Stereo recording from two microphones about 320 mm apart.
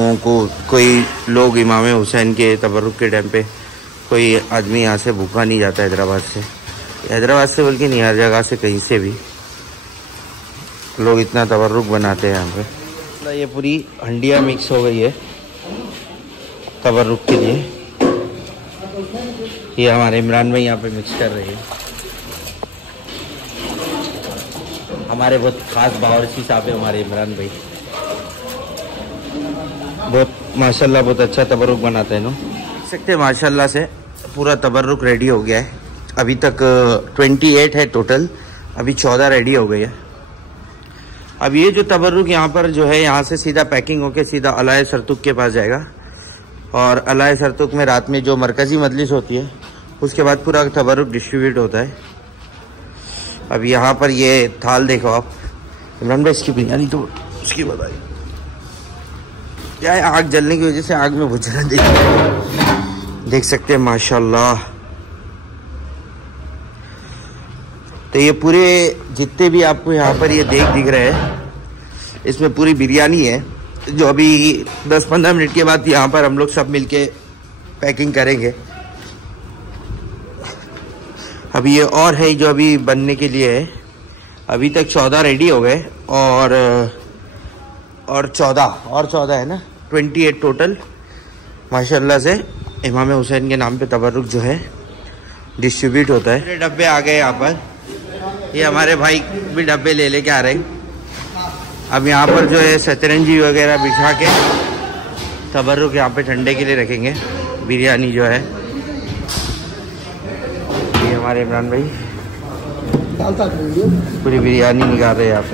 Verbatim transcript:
को कोई लोग इमाम हुसैन के तबरुक के टाइम पे कोई आदमी यहाँ से भूखा नहीं जाता हैदराबाद से, हैदराबाद से बल्कि नहीं हर जगह से कहीं से भी लोग इतना तबरुक बनाते हैं यहाँ पे। ये पूरी हंडिया मिक्स हो गई है तबरुक के लिए। ये हमारे इमरान भाई यहाँ पे मिक्स कर रहे हैं। हमारे बहुत खास बावर्ची साहब है हमारे इमरान भाई, बहुत माशाल्लाह बहुत अच्छा तबरुक बनाते हैं ना। देख सकते हैं माशाल्लाह से पूरा तबरुक रेडी हो गया है। अभी तक अट्ठाईस है टोटल, अभी चौदह रेडी हो गई है। अब ये जो तबरुक यहाँ पर जो है यहाँ से सीधा पैकिंग होके सीधा अलाए सरतुक के पास जाएगा और अलाए सरतुक में रात में जो मरकज़ी मजलिस होती है उसके बाद पूरा तबरुक डिस्ट्रीब्यूट होता है। अब यहाँ पर ये थाल देखो आप इमरान भाई, इसकी बिरयानी तो उसकी बताइए क्या है, आग जलने की वजह से आग में भुजना देख देख सकते हैं माशाल्लाह। तो ये पूरे जितने भी आपको यहाँ पर ये देख दिख रहे हैं इसमें पूरी बिरयानी है जो अभी दस पंद्रह मिनट के बाद यहाँ पर हम लोग सब मिलके पैकिंग करेंगे। अभी ये और है जो अभी बनने के लिए है। अभी तक चौदह रेडी हो गए और और चौदह और चौदह है ना, अट्ठाईस टोटल माशाल्लाह से इमाम हुसैन के नाम पे तबरुक जो है डिस्ट्रीब्यूट होता है। डब्बे आ गए यहाँ पर, ये हमारे भाई भी डब्बे ले लेके आ रहे हैं। अब यहाँ पर जो है सतरंजी वगैरह बिछा के तबरुक यहाँ पे ठंडे के लिए रखेंगे। बिरयानी जो है ये हमारे इमरान भाई पूरी बिरयानी निकाल रहे हैं यहाँ पे।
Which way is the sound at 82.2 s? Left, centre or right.
Centre.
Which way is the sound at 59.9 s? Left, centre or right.
Centre.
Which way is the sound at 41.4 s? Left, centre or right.
Centre.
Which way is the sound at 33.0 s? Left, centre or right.
Centre.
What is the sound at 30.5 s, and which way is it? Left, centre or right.
A man's voice, left.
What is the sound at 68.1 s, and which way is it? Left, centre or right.
A man's voice, centre.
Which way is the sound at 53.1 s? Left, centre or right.
Centre.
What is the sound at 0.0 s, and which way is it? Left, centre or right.
Speech, centre.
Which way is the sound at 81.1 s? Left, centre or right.
Centre.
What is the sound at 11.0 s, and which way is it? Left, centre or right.
Speech, centre.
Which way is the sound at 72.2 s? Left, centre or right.
Centre.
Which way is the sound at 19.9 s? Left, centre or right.
Left.